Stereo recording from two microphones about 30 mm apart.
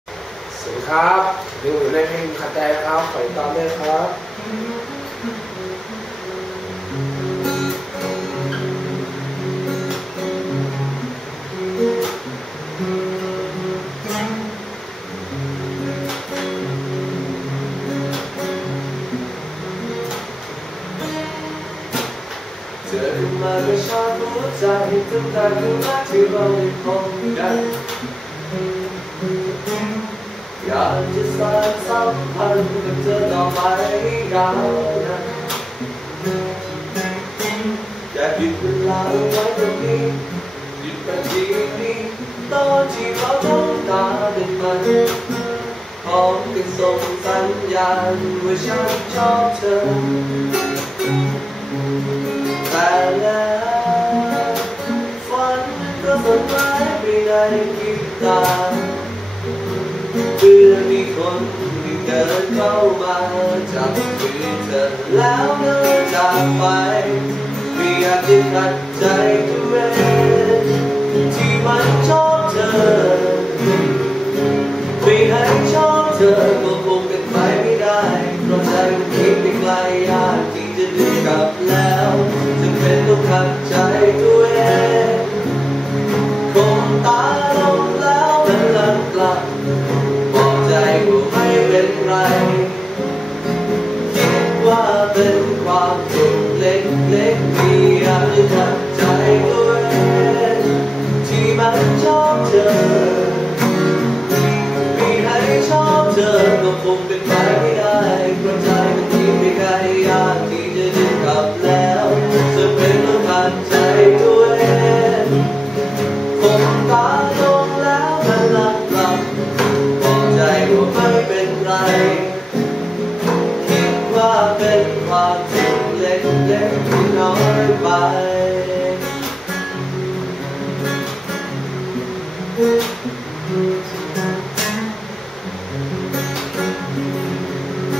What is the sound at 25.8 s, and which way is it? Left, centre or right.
Speech, centre.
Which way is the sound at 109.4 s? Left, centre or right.
Centre.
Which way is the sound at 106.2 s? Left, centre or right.
Centre.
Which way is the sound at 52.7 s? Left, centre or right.
Centre.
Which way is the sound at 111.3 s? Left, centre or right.
Centre.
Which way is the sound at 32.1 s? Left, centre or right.
Centre.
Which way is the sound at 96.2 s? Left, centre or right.
Centre.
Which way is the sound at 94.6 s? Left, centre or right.
Centre.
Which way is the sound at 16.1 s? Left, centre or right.
Centre.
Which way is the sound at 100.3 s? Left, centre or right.
Centre.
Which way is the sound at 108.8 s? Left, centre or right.
Centre.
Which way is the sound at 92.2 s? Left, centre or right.
Centre.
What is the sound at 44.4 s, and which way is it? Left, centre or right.
Speech, centre.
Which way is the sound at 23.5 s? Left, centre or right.
Centre.